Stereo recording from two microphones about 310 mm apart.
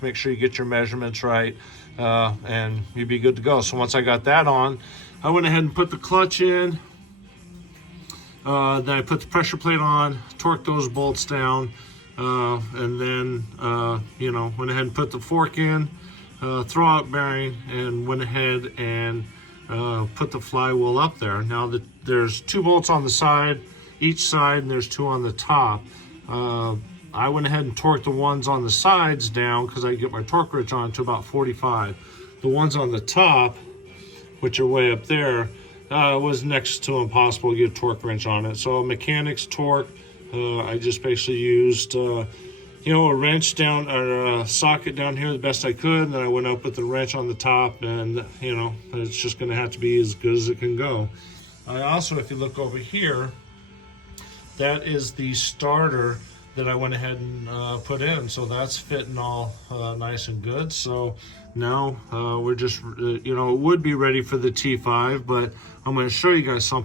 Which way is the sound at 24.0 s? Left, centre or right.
Centre.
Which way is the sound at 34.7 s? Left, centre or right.
Left.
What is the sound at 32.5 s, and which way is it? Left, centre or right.
Speech, left.